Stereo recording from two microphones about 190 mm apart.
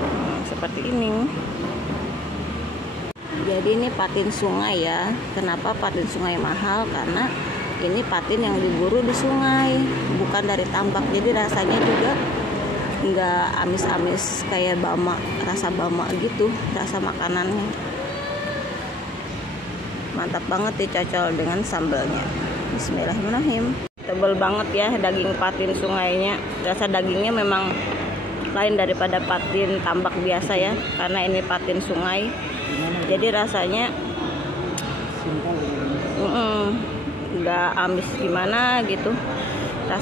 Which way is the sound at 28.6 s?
10° left (ahead or behind).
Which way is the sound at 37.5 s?
10° left (ahead or behind).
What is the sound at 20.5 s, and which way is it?
Speech, 15° left (ahead or behind).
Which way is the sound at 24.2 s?
10° left (ahead or behind).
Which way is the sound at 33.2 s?
10° left (ahead or behind).